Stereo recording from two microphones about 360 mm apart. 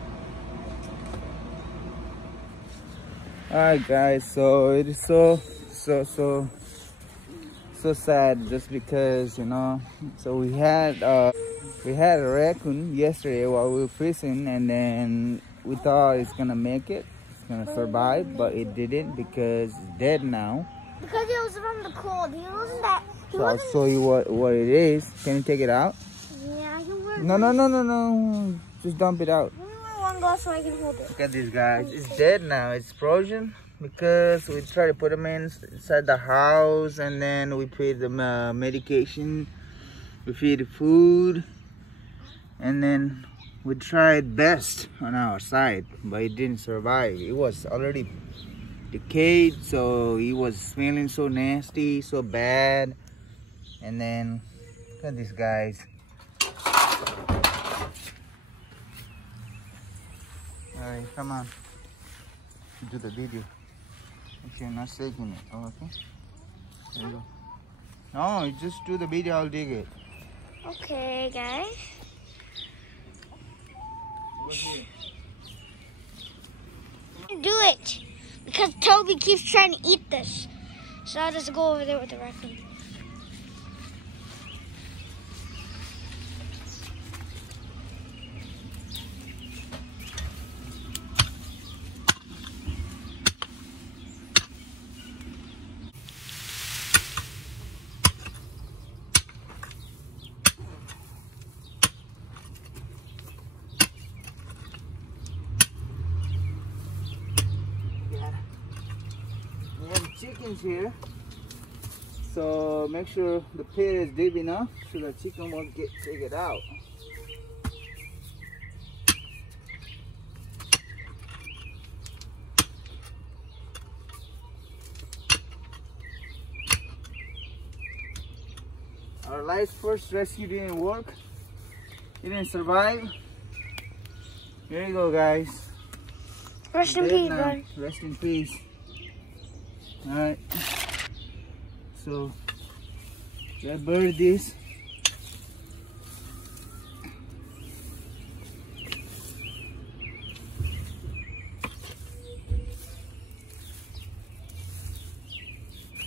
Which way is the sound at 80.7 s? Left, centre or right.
Centre.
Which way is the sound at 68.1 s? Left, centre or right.
Centre.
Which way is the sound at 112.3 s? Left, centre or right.
Centre.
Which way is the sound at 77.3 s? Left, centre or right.
Centre.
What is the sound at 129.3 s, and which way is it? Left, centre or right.
Speech, centre.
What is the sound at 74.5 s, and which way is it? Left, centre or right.
Speech, centre.